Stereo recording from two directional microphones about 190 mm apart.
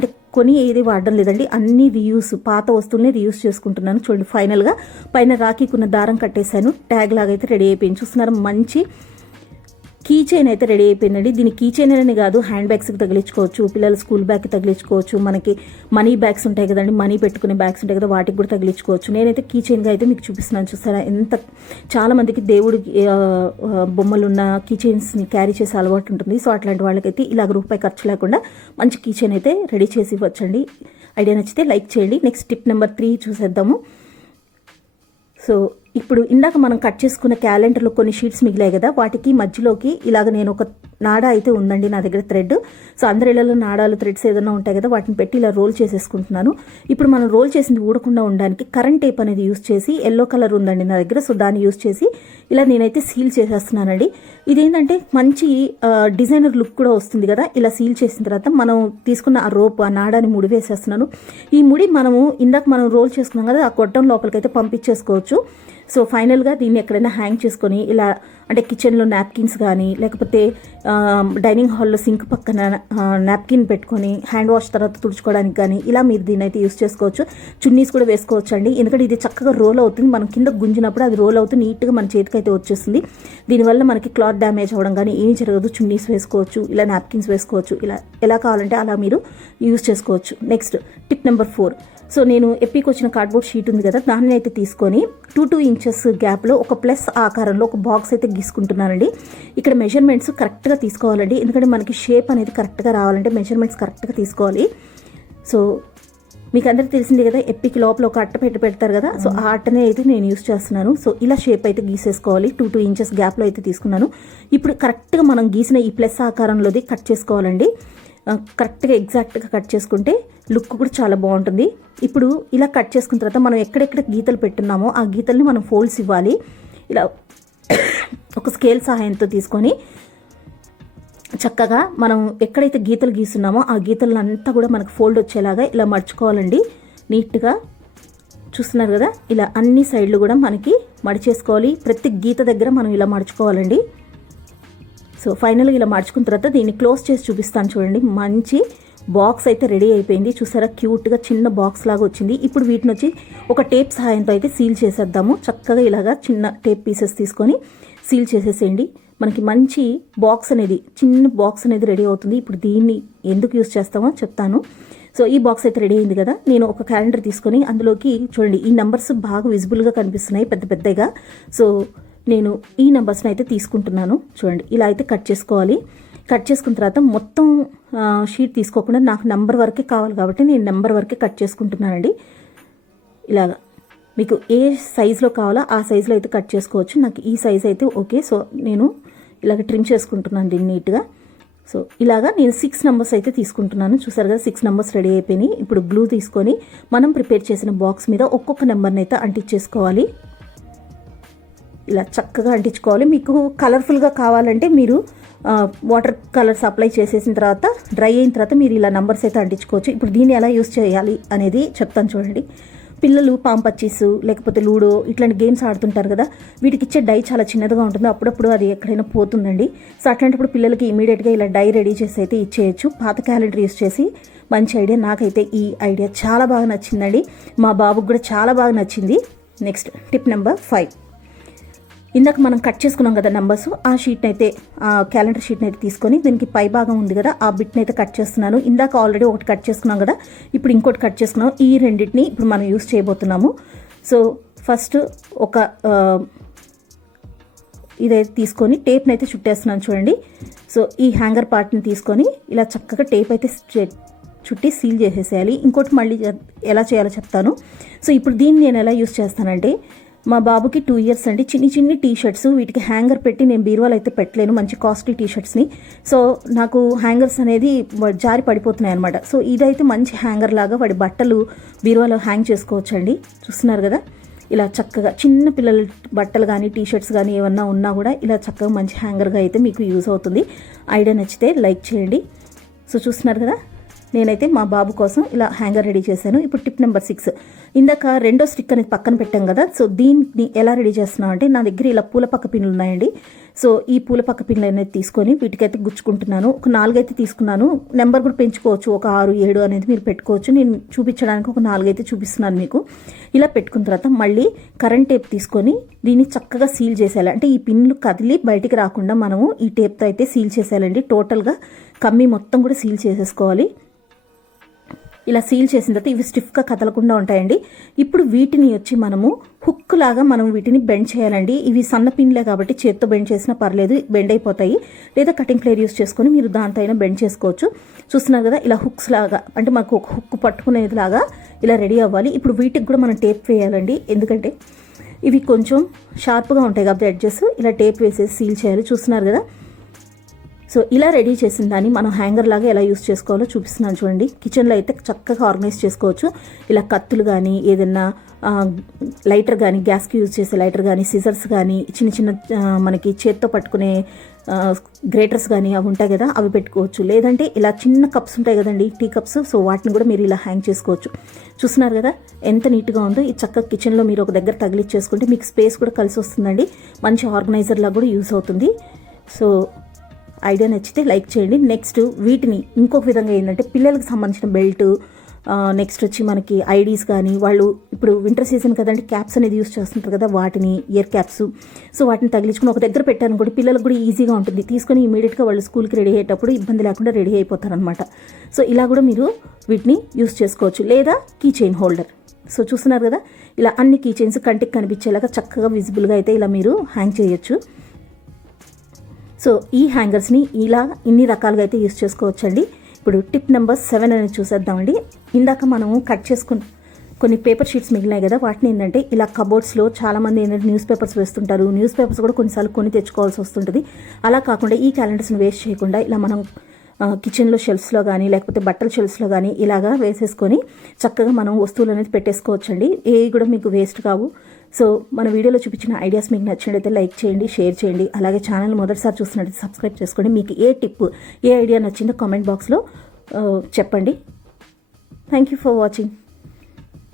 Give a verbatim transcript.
కొని ఏది వాడడం లేదండి, అన్ని రీయూస్, పాత వస్తువుల్ని రీయూస్ చేసుకుంటున్నాను. చూడండి ఫైనల్గా పైన రాఖీకున్న దారం కట్టేశాను, ట్యాగ్ లాగా అయితే రెడీ అయిపోయింది. చూస్తున్నారు మంచి కీ చైన్ అయితే రెడీ అయిపోయిందండి. దీని కీ చైన్ అని కాదు, హ్యాండ్ బ్యాగ్స్కి తగిలించుకోవచ్చు, పిల్లల స్కూల్ బ్యాగ్కి తగిలించుకోవచ్చు, మనకి మనీ బ్యాగ్స్ ఉంటాయి కదండి, మనీ పెట్టుకునే బ్యాగ్స్ ఉంటాయి కదా, వాటికి కూడా తగిలించుకోవచ్చు. నేనైతే కీ చైన్గా అయితే మీకు చూపిస్తున్నాను. చూస్తారా ఎంత చాలా మందికి దేవుడి బొమ్మలు ఉన్న కీ చైన్స్ని క్యారీ చేసే అలవాటు ఉంటుంది. సో అట్లాంటి వాళ్ళకైతే ఇలాగ రూపాయి ఖర్చు లేకుండా మంచి కీ చైన్ అయితే రెడీ చేసి ఇవ్వచ్చండి. ఐడియా నచ్చితే లైక్ చేయండి. నెక్స్ట్ టిప్ నెంబర్ త్రీ చూసేద్దాము. సో ఇప్పుడు ఇందాక మనం కట్ చేసుకున్న క్యాలెండర్లో కొన్ని షీట్స్ మిగిలాయి కదా, వాటికి మధ్యలోకి ఇలాగ నేను ఒక నాడా అయితే ఉందండి నా దగ్గర థ్రెడ్. సో అందరి ఇళ్లలో నాడాలు థ్రెడ్స్ ఏదైనా ఉంటాయి కదా, వాటిని పెట్టి ఇలా రోల్ చేసేసుకుంటున్నాను. ఇప్పుడు మనం రోల్ చేసింది ఊడకుండా ఉండడానికి కరెంట్ టేప్ అనేది యూస్ చేసి, ఎల్లో కలర్ ఉందండి నా దగ్గర, సో దాన్ని యూస్ చేసి ఇలా నేనైతే సీల్ చేసేస్తున్నానండి. ఇదేంటంటే మంచి డిజైనర్ లుక్ కూడా వస్తుంది కదా. ఇలా సీల్ చేసిన తర్వాత మనం తీసుకున్న ఆ రోప్, ఆ నాడాని ముడి వేసేస్తున్నాను. ఈ ముడి మనము ఇందాక మనం రోల్ చేసుకున్నాం కదా, ఆ గొట్టం లోపలికైతే పంపించేసుకోవచ్చు. సో ఫైనల్గా దీన్ని ఎక్కడైనా హ్యాంగ్ చేసుకొని ఇలా, అంటే కిచెన్లో నాప్కిన్స్ కానీ, లేకపోతే డైనింగ్ హాల్లో సింక్ పక్కన నాప్కిన్ పెట్టుకొని హ్యాండ్ వాష్ తర్వాత తుడుచుకోవడానికి కానీ ఇలా మీరు దీన్ని అయితే యూస్ చేసుకోవచ్చు. చున్నీస్ కూడా వేసుకోవచ్చు అండి, ఎందుకంటే ఇది చక్కగా రోల్ అవుతుంది. మనం కింద గుంజినప్పుడు అది రోల్ అవుతుంది, నీట్గా మన చేతికి అయితే వచ్చేస్తుంది. దీనివల్ల మనకి క్లాత్ డ్యామేజ్ అవ్వడం కానీ ఏం జరగదు. చున్నీస్ వేసుకోవచ్చు, ఇలా నాప్కిన్స్ వేసుకోవచ్చు, ఇలా ఎలా కావాలంటే అలా మీరు యూస్ చేసుకోవచ్చు. Next tip number four. So నేను ఎప్పికి వచ్చిన కార్డ్బోర్డ్ షీట్ ఉంది కదా, దాన్ని అయితే తీసుకొని టూ టూ ఇంచెస్ గ్యాప్లో ఒక ప్లస్ ఆకారంలో ఒక బాక్స్ అయితే గీసుకుంటున్నానండి. ఇక్కడ మెజర్మెంట్స్ కరెక్ట్గా తీసుకోవాలండి, ఎందుకంటే మనకి షేప్ అనేది కరెక్ట్గా రావాలంటే మెజర్మెంట్స్ కరెక్ట్గా తీసుకోవాలి. సో మీకు అందరికీ తెలిసిందే కదా, ఎప్పికి లోపల ఒక అట్ట పెట్టి పెడతారు కదా, సో ఆ అట్టనే అయితే నేను యూస్ చేస్తున్నాను. సో ఇలా షేప్ అయితే గీసేసుకోవాలి. టూ టూ ఇంచెస్ గ్యాప్లో అయితే తీసుకున్నాను. ఇప్పుడు కరెక్ట్గా మనం గీసిన ఈ ప్లస్ ఆకారంలోది కట్ చేసుకోవాలండి. కరెక్ట్గా ఎగ్జాక్ట్గా కట్ చేసుకుంటే లుక్ కూడా చాలా బాగుంటుంది. ఇప్పుడు ఇలా కట్ చేసుకున్న తర్వాత మనం ఎక్కడెక్కడ గీతలు పెట్టున్నామో ఆ గీతల్ని మనం ఫోల్డ్స్ ఇవ్వాలి. ఇలా ఒక స్కేల్ సహాయంతో తీసుకొని చక్కగా మనం ఎక్కడైతే గీతలు గీస్తున్నామో ఆ గీతలంతా కూడా మనకు ఫోల్డ్ వచ్చేలాగా ఇలా మడుచుకోవాలండి నీట్గా. చూస్తున్నారు కదా, ఇలా అన్ని సైడ్లు కూడా మనకి మడిచేసుకోవాలి. ప్రతి గీత దగ్గర మనం ఇలా మడుచుకోవాలండి. సో ఫైనల్గా ఇలా మడుచుకున్న తర్వాత దీన్ని క్లోజ్ చేసి చూపిస్తాను చూడండి. మంచి బాక్స్ అయితే రెడీ అయిపోయింది. చూసారా, క్యూట్గా చిన్న బాక్స్ లాగా వచ్చింది. ఇప్పుడు వీటిని వచ్చి ఒక టేప్ సహాయంతో అయితే సీల్ చేసేద్దాము. చక్కగా ఇలాగా చిన్న టేప్ పీసెస్ తీసుకొని సీల్ చేసేసేయండి. మనకి మంచి బాక్స్ అనేది, చిన్న బాక్స్ అనేది రెడీ అవుతుంది. ఇప్పుడు దీన్ని ఎందుకు యూస్ చేస్తామో చెప్తాను. సో ఈ బాక్స్ అయితే రెడీ అయింది కదా, నేను ఒక క్యాలెండర్ తీసుకొని అందులోకి చూడండి ఈ నెంబర్స్ బాగా విజిబుల్గా కనిపిస్తున్నాయి పెద్ద పెద్దగా. సో నేను ఈ నెంబర్స్ని అయితే తీసుకుంటున్నాను. చూడండి ఇలా అయితే కట్ చేసుకోవాలి. కట్ చేసుకున్న తర్వాత మొత్తం షీట్ తీసుకోకుండా నాకు నెంబర్ వరకే కావాలి కాబట్టి నేను నెంబర్ వరకే కట్ చేసుకుంటున్నానండి. ఇలాగా మీకు ఏ సైజులో కావాలో ఆ సైజులో అయితే కట్ చేసుకోవచ్చు. నాకు ఈ సైజ్ అయితే ఓకే. సో నేను ఇలాగ ట్రిమ్ చేసుకుంటున్నాను దీన్ని నీట్గా. సో ఇలాగా నేను సిక్స్ నెంబర్స్ అయితే తీసుకుంటున్నాను. చూసారు కదా, సిక్స్ నెంబర్స్ రెడీ అయిపోయినాయి. ఇప్పుడు గ్లూ తీసుకొని మనం ప్రిపేర్ చేసిన బాక్స్ మీద ఒక్కొక్క నెంబర్ని అయితే అంటించేసుకోవాలి. ఇలా చక్కగా అంటించుకోవాలి. మీకు కలర్ఫుల్గా కావాలంటే మీరు వాటర్ కలర్స్ అప్లై చేసేసిన తర్వాత డ్రై అయిన తర్వాత మీరు ఇలా నెంబర్స్ అయితే అంటించుకోవచ్చు. ఇప్పుడు దీన్ని ఎలా యూస్ చేయాలి అనేది చెప్తాను చూడండి. పిల్లలు పాంపచ్చీస్ లేకపోతే లూడో ఇట్లాంటి గేమ్స్ ఆడుతుంటారు కదా, వీటికి ఇచ్చే డై చాలా చిన్నదిగా ఉంటుంది, అప్పుడప్పుడు అది ఎక్కడైనా పోతుందండి. సో అట్లాంటప్పుడు పిల్లలకి ఇమీడియట్గా ఇలా డై రెడీ చేసి అయితే ఇచ్చేయచ్చు. పాత క్యాలెండర్ యూస్ చేసి మంచి ఐడియా. నాకైతే ఈ ఐడియా చాలా బాగా నచ్చిందండి, మా బాబుకి కూడా చాలా బాగా నచ్చింది. Next tip number five. ఇందాక మనం కట్ చేసుకున్నాం కదా నెంబర్స్, ఆ షీట్ని అయితే ఆ క్యాలెండర్ షీట్ని అయితే తీసుకొని దీనికి పై భాగం ఉంది కదా ఆ బిట్ని అయితే కట్ చేస్తున్నాను. ఇందాక ఆల్రెడీ ఒకటి కట్ చేసుకున్నాం కదా, ఇప్పుడు ఇంకోటి కట్ చేసుకున్నాం. ఈ రెండింటిని ఇప్పుడు మనం యూస్ చేయబోతున్నాము. సో ఫస్ట్ ఒక ఇదైతే తీసుకొని టేప్ని అయితే చుట్టేస్తున్నాను చూడండి. సో ఈ హ్యాంగర్ పార్ట్ని తీసుకొని ఇలా చక్కగా టేప్ అయితే చుట్టి సీల్ చేసేసేయాలి. ఇంకోటి మళ్ళీ ఎలా చేయాలో చెప్తాను. సో ఇప్పుడు దీన్ని నేను ఎలా యూస్ చేస్తానంటే, మా బాబుకి టూ ఇయర్స్ అండి, చిన్ని చిన్ని టీ షర్ట్స్, వీటికి హ్యాంగర్ పెట్టి నేను బీరువాలో అయితే పెట్టలేను మంచి కాస్ట్లీ టీ షర్ట్స్ని. సో నాకు హ్యాంగర్స్ అనేది జారి పడిపోతున్నాయి అనమాట. సో ఇదైతే మంచి హ్యాంగర్ లాగా వాడి బట్టలు బీరువాలో హ్యాంగ్ చేసుకోవచ్చండి. చూస్తున్నారు కదా, ఇలా చక్కగా చిన్న పిల్లల బట్టలు కానీ టీ షర్ట్స్ కానీ ఏమన్నా ఉన్నా కూడా ఇలా చక్కగా మంచి హ్యాంగర్గా అయితే మీకు యూజ్ అవుతుంది. ఐడియా నచ్చితే లైక్ చేయండి. సో చూస్తున్నారు కదా, నేనైతే మా బాబు కోసం ఇలా హ్యాంగర్ రెడీ చేశాను. ఇప్పుడు టిప్ నెంబర్ సిక్స్, ఇందాక రెండో స్టిక్ అనేది పక్కన పెట్టాం కదా. సో దీన్ని ఎలా రెడీ చేస్తున్నాం అంటే, నా దగ్గర ఇలా పూల పక్క పిన్నులు ఉన్నాయండి. సో ఈ పూల పక్క పిన్నులు అనేది తీసుకొని వీటికైతే గుచ్చుకుంటున్నాను. ఒక నాలుగైతే తీసుకున్నాను, నెంబర్ కూడా పెంచుకోవచ్చు, ఒక ఆరు ఏడు అనేది మీరు పెట్టుకోవచ్చు. నేను చూపించడానికి ఒక నాలుగైతే చూపిస్తున్నాను మీకు. ఇలా పెట్టుకున్న తర్వాత మళ్ళీ కరెంట్ టేప్ తీసుకొని దీన్ని చక్కగా సీల్ చేసేయాలి. అంటే ఈ పిన్లు కదిలి బయటికి రాకుండా మనము ఈ టేప్తో అయితే సీల్ చేసేయాలండి. టోటల్గా కమ్మీ మొత్తం కూడా సీల్ చేసేసుకోవాలి. ఇలా సీల్ చేసిన తర్వాత ఇవి స్టిఫ్గా కదలకుండా ఉంటాయండి. ఇప్పుడు వీటిని వచ్చి మనము హుక్ లాగా మనం వీటిని బెండ్ చేయాలండి. ఇవి సన్న పిన్లే కాబట్టి చేత్తో బెండ్ చేసినా పర్లేదు, బెండ్ అయిపోతాయి. లేదా కటింగ్ ప్లేయర్ యూస్ చేసుకొని మీరు దాంతో అయినా బెండ్ చేసుకోవచ్చు. చూస్తున్నారు కదా, ఇలా హుక్స్ లాగా, అంటే మాకు ఒక హుక్ పట్టుకునేది లాగా ఇలా రెడీ అవ్వాలి. ఇప్పుడు వీటికి కూడా మనం టేప్ వేయాలండి, ఎందుకంటే ఇవి కొంచెం షార్ప్గా ఉంటాయి కాబట్టి ఎడ్జెస్. ఇలా టేప్ వేసేసి సీల్ చేయాలి. చూస్తున్నారు కదా. సో ఇలా రెడీ చేసిన దాన్ని మనం హ్యాంగర్ లాగా ఎలా యూస్ చేసుకోవాలో చూపిస్తున్నాను చూడండి. కిచెన్లో అయితే చక్కగా ఆర్గనైజ్ చేసుకోవచ్చు. ఇలా కత్తులు కానీ, ఏదన్నా లైటర్ కానీ, గ్యాస్కి యూజ్ చేసే లైటర్ కానీ, సిజర్స్ కానీ, చిన్న చిన్న మనకి చేత్తో పట్టుకునే గ్రేటర్స్ కానీ అవి ఉంటాయి కదా, అవి పెట్టుకోవచ్చు. లేదంటే ఇలా చిన్న కప్స్ ఉంటాయి కదండి, టీ కప్స్. సో వాటిని కూడా మీరు ఇలా హ్యాంగ్ చేసుకోవచ్చు. చూస్తున్నారు కదా ఎంత నీట్గా ఉందో. ఈ చక్కగా కిచెన్లో మీరు ఒక దగ్గర తగిలిచ్చేసుకుంటే మీకు స్పేస్ కూడా కలిసి వస్తుందండి. మంచి ఆర్గనైజర్ లాగా కూడా యూస్ అవుతుంది. సో ఐడియా నచ్చితే లైక్ చేయండి. నెక్స్ట్ వీటిని ఇంకొక విధంగా ఏంటంటే, పిల్లలకు సంబంధించిన బెల్ట్, నెక్స్ట్ వచ్చి మనకి ఐడీస్ కానీ, వాళ్ళు ఇప్పుడు వింటర్ సీజన్ కదండి, క్యాప్స్ అనేది యూస్ చేస్తుంటారు కదా, వాటిని ఇయర్ క్యాప్స్. సో వాటిని తగిలించుకుని ఒక దగ్గర పెట్టాను కూడా పిల్లలకు కూడా ఈజీగా ఉంటుంది. తీసుకొని ఇమీడియట్గా వాళ్ళు స్కూల్కి రెడీ అయ్యేటప్పుడు ఇబ్బంది లేకుండా రెడీ అయిపోతారనమాట. సో ఇలా కూడా మీరు వీటిని యూస్ చేసుకోవచ్చు. లేదా కీ చైన్ హోల్డర్. సో చూస్తున్నారు కదా, ఇలా అన్ని కీ చైన్స్ కంటికి కనిపించేలాగా చక్కగా విజిబుల్గా అయితే ఇలా మీరు హ్యాంగ్ చేయొచ్చు. సో ఈ హ్యాంగర్స్ని ఇలా ఇన్ని రకాలుగా అయితే యూస్ చేసుకోవచ్చండి. ఇప్పుడు టిప్ నెంబర్ సెవెన్ అనేది చూసేద్దామండి. ఇందాక మనము కట్ చేసుకుని కొన్ని పేపర్ షీట్స్ మిగిలినాయి కదా, వాటిని ఏంటంటే ఇలా కబోర్డ్స్లో చాలామంది ఏంటంటే న్యూస్ పేపర్స్ వేస్తుంటారు. న్యూస్ పేపర్స్ కూడా కొన్నిసార్లు కొని తెచ్చుకోవాల్సి వస్తుంటుంది. అలా కాకుండా ఈ క్యాలెండర్స్ని వేస్ట్ చేయకుండా ఇలా మనం కిచెన్లో షెల్ఫ్స్లో కానీ, లేకపోతే బట్టల షెల్ఫ్స్లో కానీ ఇలాగా వేసేసుకొని చక్కగా మనం వస్తువులు అనేది పెట్టేసుకోవచ్చండి. ఏవి కూడా మీకు వేస్ట్ కావు. సో మన వీడియోలో చూపించిన ఐడియాస్ మీకు నచ్చినట్లయితే లైక్ చేయండి, షేర్ చేయండి. అలాగే ఛానల్ మొదటిసారి చూస్తున్నట్లయితే సబ్స్క్రైబ్ చేసుకోండి. మీకు ఏ టిప్, ఏ ఐడియా నచ్చిందో కామెంట్ బాక్స్లో చెప్పండి. Thank you for watching.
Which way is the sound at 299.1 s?
25° left (ahead or behind).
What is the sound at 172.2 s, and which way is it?
A woman's voice, 20° left (ahead or behind).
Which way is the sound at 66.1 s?
15° left (ahead or behind).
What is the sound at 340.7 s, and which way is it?
A woman's voice, 25° left (ahead or behind).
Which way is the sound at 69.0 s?
25° left (ahead or behind).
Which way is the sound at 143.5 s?
20° left (ahead or behind).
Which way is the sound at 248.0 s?
20° left (ahead or behind).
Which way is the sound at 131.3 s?
25° left (ahead or behind).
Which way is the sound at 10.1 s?
20° left (ahead or behind).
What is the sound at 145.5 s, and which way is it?
A woman's voice, 25° left (ahead or behind).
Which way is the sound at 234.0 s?
15° left (ahead or behind).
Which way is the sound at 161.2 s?
20° left (ahead or behind).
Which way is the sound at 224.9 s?
20° left (ahead or behind).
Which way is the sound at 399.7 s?
20° left (ahead or behind).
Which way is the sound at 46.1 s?
25° left (ahead or behind).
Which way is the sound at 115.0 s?
20° left (ahead or behind).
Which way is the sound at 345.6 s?
25° left (ahead or behind).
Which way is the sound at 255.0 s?
20° left (ahead or behind).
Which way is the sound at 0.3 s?
25° left (ahead or behind).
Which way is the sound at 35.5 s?
25° left (ahead or behind).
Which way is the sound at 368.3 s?
35° left (ahead or behind).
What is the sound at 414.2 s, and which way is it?
Speech, 20° left (ahead or behind).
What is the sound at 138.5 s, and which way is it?
A woman's voice, 25° left (ahead or behind).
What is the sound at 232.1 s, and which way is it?
A woman's voice, 20° left (ahead or behind).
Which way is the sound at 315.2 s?
25° left (ahead or behind).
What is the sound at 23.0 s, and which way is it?
A woman's voice, 25° left (ahead or behind).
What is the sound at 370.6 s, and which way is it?
A woman's voice, 25° left (ahead or behind).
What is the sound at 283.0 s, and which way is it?
A woman's voice, 25° left (ahead or behind).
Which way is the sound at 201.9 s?
30° left (ahead or behind).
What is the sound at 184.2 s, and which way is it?
A woman's voice, 25° left (ahead or behind).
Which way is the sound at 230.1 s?
20° left (ahead or behind).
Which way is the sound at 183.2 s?
25° left (ahead or behind).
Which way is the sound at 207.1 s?
20° left (ahead or behind).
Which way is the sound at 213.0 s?
35° left (ahead or behind).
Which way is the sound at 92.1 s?
20° left (ahead or behind).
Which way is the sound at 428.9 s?
30° left (ahead or behind).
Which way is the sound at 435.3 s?
25° left (ahead or behind).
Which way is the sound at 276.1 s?
30° left (ahead or behind).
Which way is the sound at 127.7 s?
30° left (ahead or behind).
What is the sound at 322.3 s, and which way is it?
A woman's voice, 25° left (ahead or behind).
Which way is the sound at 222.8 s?
15° left (ahead or behind).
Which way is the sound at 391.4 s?
15° left (ahead or behind).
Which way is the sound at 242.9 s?
10° left (ahead or behind).